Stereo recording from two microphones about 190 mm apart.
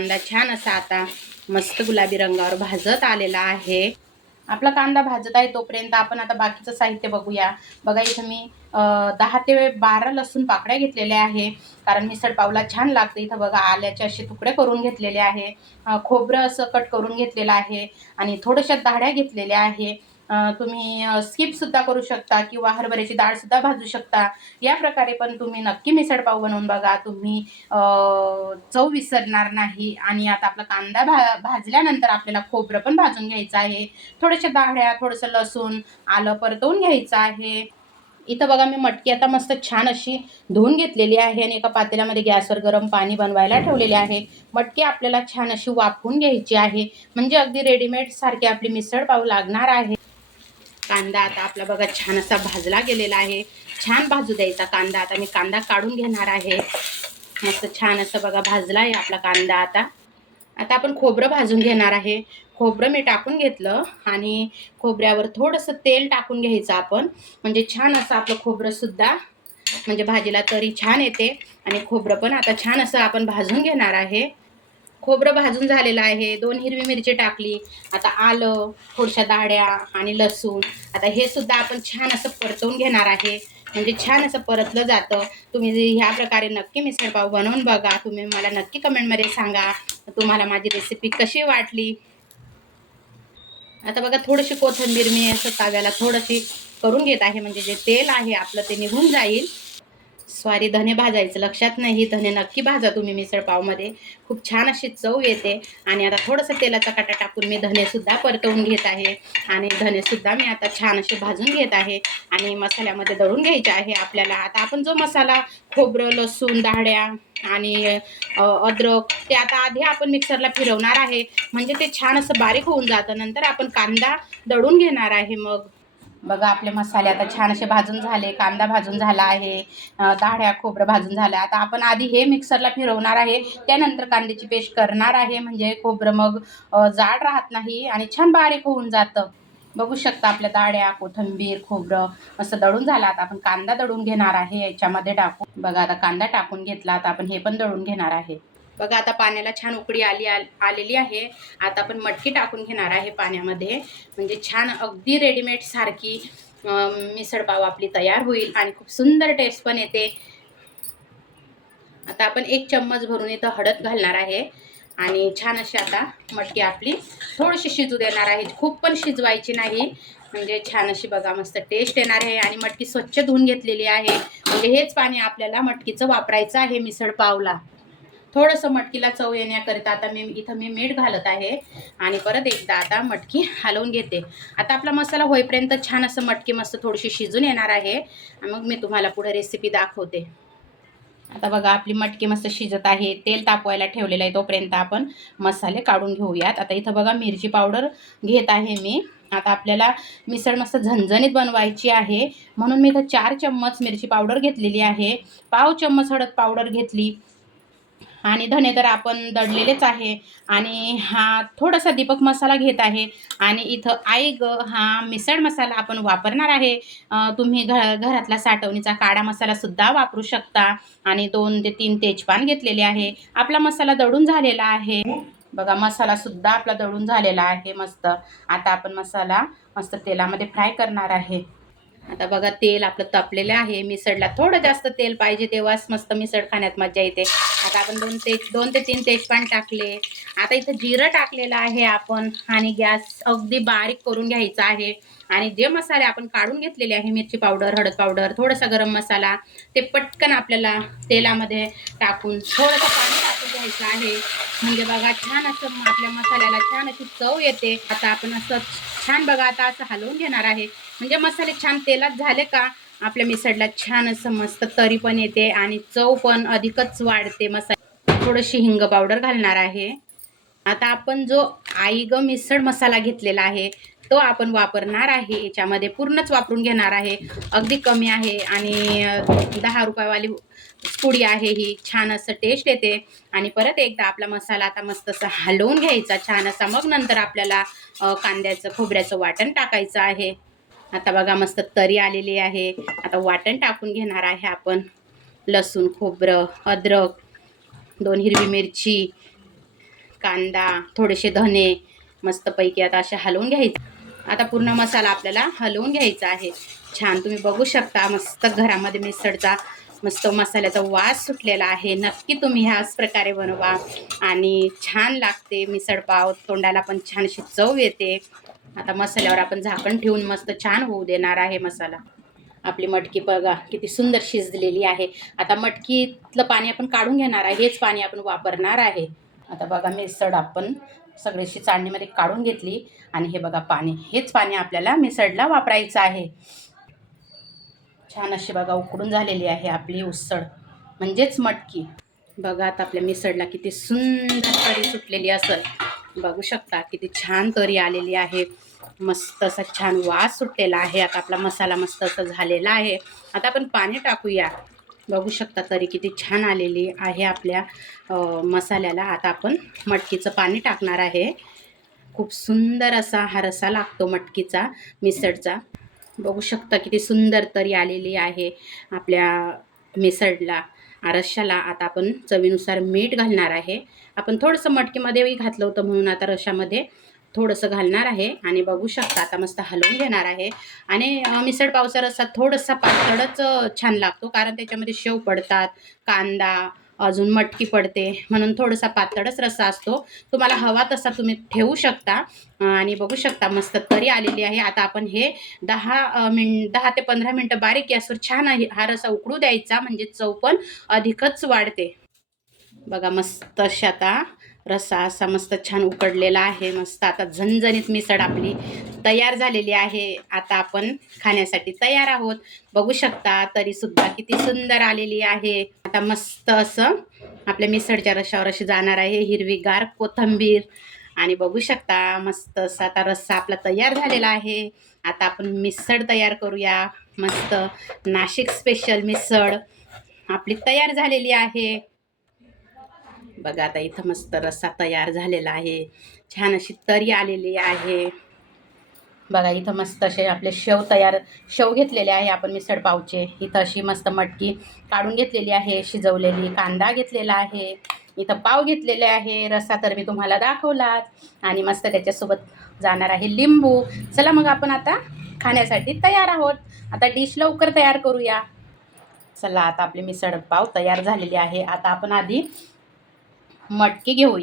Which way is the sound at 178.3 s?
55° left (ahead or behind).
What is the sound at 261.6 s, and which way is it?
A woman's voice, 50° right (ahead or behind).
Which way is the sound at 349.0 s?
35° right (ahead or behind).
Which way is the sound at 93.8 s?
50° right (ahead or behind).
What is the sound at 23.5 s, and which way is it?
A woman's voice, 25° right (ahead or behind).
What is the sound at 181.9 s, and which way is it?
Speech, 60° left (ahead or behind).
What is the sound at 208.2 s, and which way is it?
Speech, 35° right (ahead or behind).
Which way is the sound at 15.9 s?
25° right (ahead or behind).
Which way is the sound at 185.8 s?
50° left (ahead or behind).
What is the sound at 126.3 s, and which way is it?
A woman's voice, 20° right (ahead or behind).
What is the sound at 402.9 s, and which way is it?
Speech, 45° right (ahead or behind).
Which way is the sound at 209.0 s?
30° right (ahead or behind).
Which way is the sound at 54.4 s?
50° right (ahead or behind).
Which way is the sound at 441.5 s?
20° right (ahead or behind).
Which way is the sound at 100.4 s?
50° right (ahead or behind).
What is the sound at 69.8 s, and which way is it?
A woman's voice, 50° right (ahead or behind).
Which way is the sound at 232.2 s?
50° right (ahead or behind).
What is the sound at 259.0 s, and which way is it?
A woman's voice, 45° right (ahead or behind).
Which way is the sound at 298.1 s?
45° right (ahead or behind).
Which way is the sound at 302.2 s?
45° right (ahead or behind).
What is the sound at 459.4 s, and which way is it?
A woman's voice, 30° right (ahead or behind).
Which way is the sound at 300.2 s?
50° right (ahead or behind).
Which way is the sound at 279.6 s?
50° right (ahead or behind).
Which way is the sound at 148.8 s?
40° left (ahead or behind).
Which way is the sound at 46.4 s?
20° right (ahead or behind).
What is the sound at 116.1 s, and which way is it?
A woman's voice, 45° right (ahead or behind).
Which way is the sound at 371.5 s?
55° right (ahead or behind).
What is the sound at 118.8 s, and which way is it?
A woman's voice, 45° right (ahead or behind).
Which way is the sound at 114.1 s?
50° right (ahead or behind).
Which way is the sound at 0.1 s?
50° right (ahead or behind).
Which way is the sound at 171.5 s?
55° left (ahead or behind).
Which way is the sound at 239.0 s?
55° right (ahead or behind).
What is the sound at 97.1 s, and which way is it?
A woman's voice, 50° right (ahead or behind).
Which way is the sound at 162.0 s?
45° left (ahead or behind).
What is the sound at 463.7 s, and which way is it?
Speech, 25° right (ahead or behind).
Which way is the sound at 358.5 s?
45° right (ahead or behind).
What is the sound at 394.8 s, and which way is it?
Speech, 50° right (ahead or behind).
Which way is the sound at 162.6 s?
50° left (ahead or behind).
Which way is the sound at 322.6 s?
25° right (ahead or behind).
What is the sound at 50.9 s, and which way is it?
A woman's voice, 50° right (ahead or behind).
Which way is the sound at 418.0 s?
50° right (ahead or behind).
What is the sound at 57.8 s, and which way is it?
A woman's voice, 50° right (ahead or behind).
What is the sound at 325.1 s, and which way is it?
A woman's voice, 30° right (ahead or behind).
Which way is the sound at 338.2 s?
30° right (ahead or behind).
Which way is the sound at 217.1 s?
30° right (ahead or behind).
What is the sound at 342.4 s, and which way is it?
Speech, 50° right (ahead or behind).